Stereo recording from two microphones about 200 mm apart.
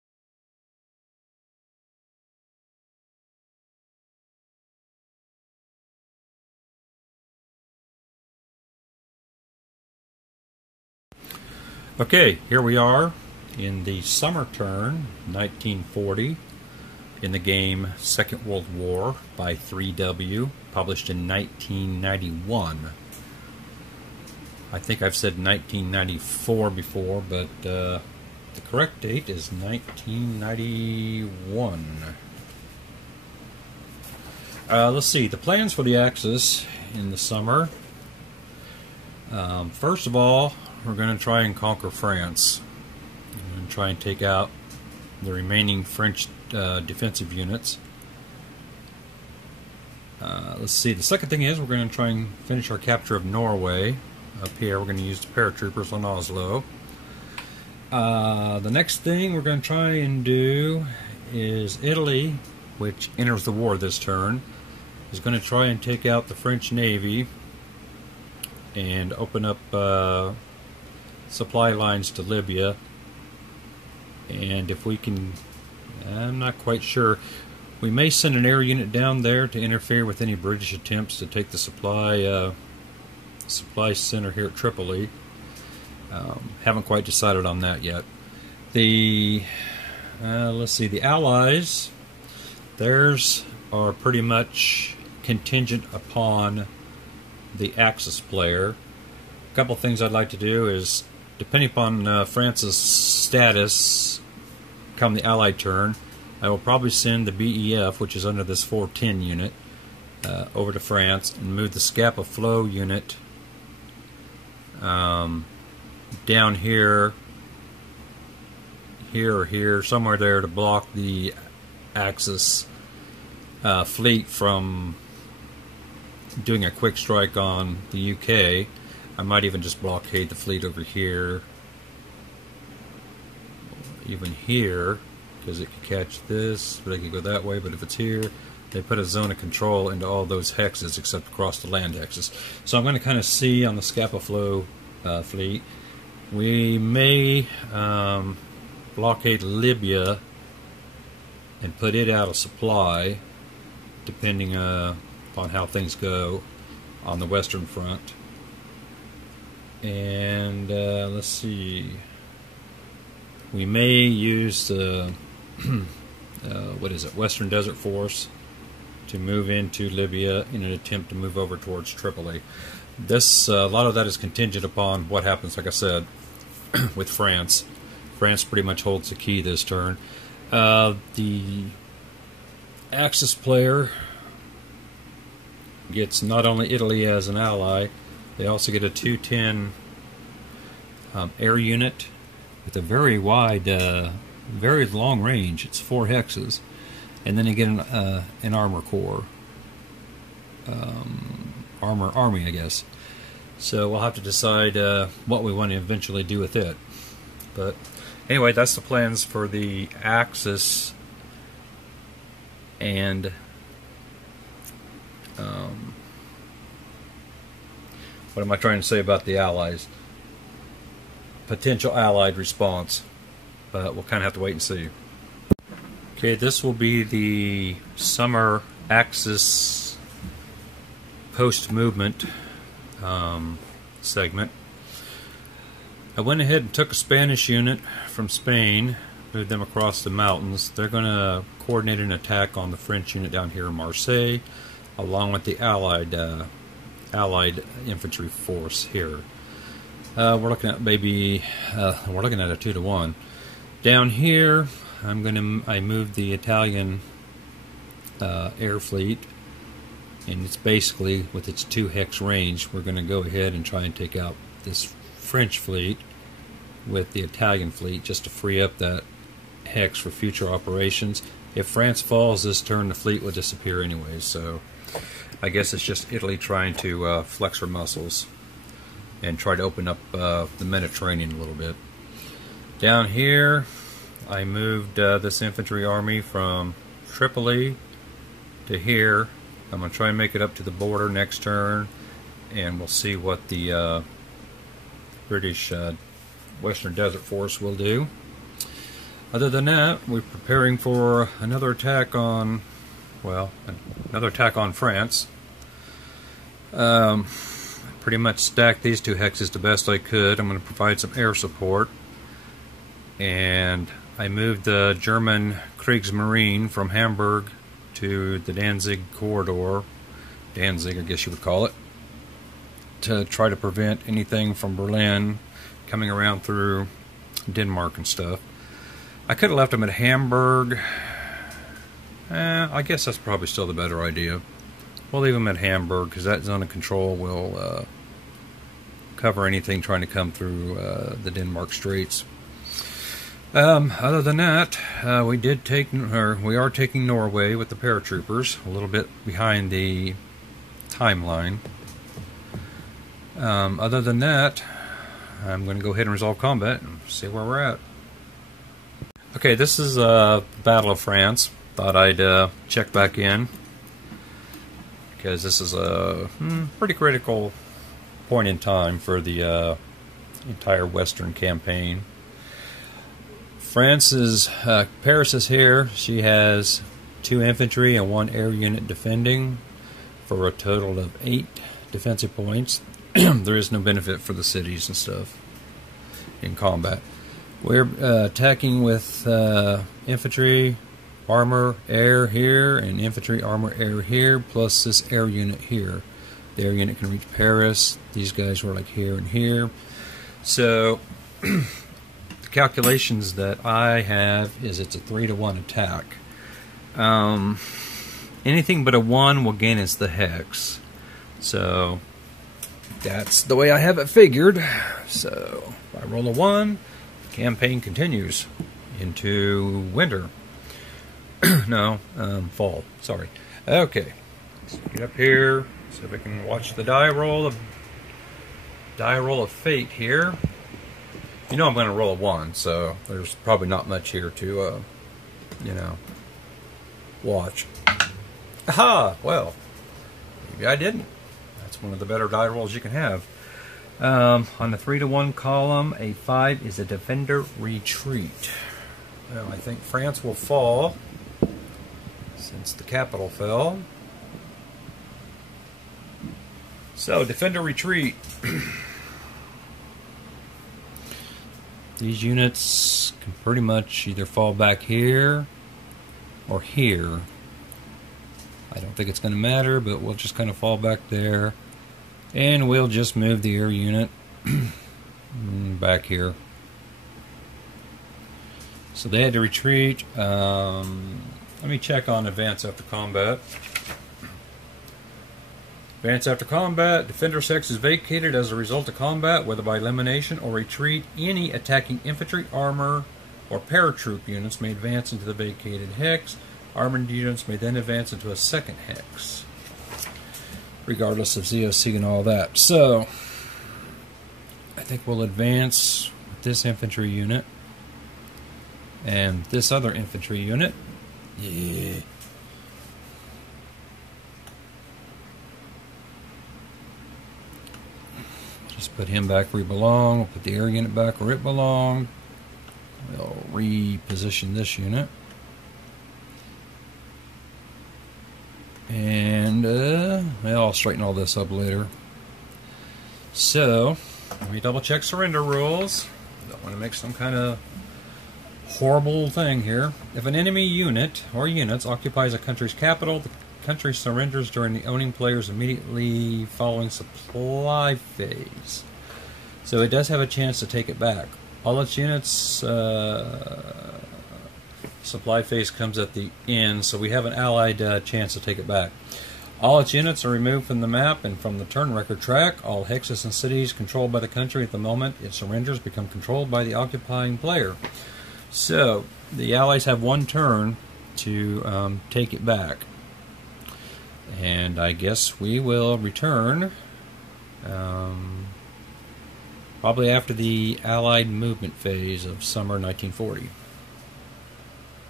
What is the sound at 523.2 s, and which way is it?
Speech, 35° right (ahead or behind).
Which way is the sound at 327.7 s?
10° right (ahead or behind).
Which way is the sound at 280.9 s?
20° right (ahead or behind).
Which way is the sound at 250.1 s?
20° right (ahead or behind).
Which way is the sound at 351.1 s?
10° right (ahead or behind).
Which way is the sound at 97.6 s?
25° right (ahead or behind).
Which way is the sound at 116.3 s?
20° right (ahead or behind).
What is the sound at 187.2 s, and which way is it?
Speech, 25° right (ahead or behind).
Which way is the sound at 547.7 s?
15° right (ahead or behind).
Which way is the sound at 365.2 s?
5° right (ahead or behind).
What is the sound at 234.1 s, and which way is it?
Speech, 20° right (ahead or behind).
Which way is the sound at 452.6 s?
10° right (ahead or behind).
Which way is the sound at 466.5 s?
30° right (ahead or behind).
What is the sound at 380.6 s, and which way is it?
Speech, 25° right (ahead or behind).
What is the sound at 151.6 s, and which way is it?
Speech, 25° right (ahead or behind).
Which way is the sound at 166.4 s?
30° right (ahead or behind).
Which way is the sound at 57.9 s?
30° right (ahead or behind).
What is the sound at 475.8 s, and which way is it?
Speech, 30° right (ahead or behind).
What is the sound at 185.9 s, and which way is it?
Speech, 30° right (ahead or behind).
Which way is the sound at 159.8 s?
30° right (ahead or behind).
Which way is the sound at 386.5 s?
20° right (ahead or behind).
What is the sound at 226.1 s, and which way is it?
Speech, 20° right (ahead or behind).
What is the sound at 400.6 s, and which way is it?
Speech, 5° right (ahead or behind).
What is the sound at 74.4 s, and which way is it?
Speech, 30° right (ahead or behind).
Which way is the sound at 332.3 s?
10° right (ahead or behind).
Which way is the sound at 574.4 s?
25° right (ahead or behind).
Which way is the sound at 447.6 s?
20° right (ahead or behind).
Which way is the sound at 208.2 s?
10° right (ahead or behind).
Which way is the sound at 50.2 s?
25° right (ahead or behind).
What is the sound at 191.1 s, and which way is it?
Speech, 30° right (ahead or behind).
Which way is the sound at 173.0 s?
20° right (ahead or behind).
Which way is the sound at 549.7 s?
20° right (ahead or behind).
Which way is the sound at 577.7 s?
25° right (ahead or behind).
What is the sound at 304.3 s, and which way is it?
Speech, 10° right (ahead or behind).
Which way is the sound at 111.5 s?
20° right (ahead or behind).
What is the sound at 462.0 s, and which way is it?
Speech, 30° right (ahead or behind).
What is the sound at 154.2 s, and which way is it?
Speech, 30° right (ahead or behind).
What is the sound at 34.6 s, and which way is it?
Speech, 25° right (ahead or behind).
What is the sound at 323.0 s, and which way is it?
Speech, centre (ahead or behind).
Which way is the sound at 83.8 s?
30° right (ahead or behind).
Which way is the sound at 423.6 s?
5° right (ahead or behind).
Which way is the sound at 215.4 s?
5° right (ahead or behind).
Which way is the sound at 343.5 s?
10° right (ahead or behind).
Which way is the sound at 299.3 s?
20° right (ahead or behind).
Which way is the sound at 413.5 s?
10° left (ahead or behind).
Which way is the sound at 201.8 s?
35° right (ahead or behind).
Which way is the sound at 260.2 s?
30° right (ahead or behind).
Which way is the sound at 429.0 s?
5° right (ahead or behind).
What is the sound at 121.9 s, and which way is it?
Speech, 20° right (ahead or behind).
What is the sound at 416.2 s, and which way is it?
Speech, centre (ahead or behind).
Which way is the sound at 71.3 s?
25° right (ahead or behind).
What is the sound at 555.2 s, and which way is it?
Speech, 20° right (ahead or behind).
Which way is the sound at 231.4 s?
15° right (ahead or behind).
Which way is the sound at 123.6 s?
25° right (ahead or behind).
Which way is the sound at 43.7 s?
25° right (ahead or behind).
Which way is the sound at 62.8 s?
15° right (ahead or behind).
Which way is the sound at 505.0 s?
30° right (ahead or behind).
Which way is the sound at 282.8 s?
20° right (ahead or behind).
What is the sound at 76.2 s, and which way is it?
Speech, 30° right (ahead or behind).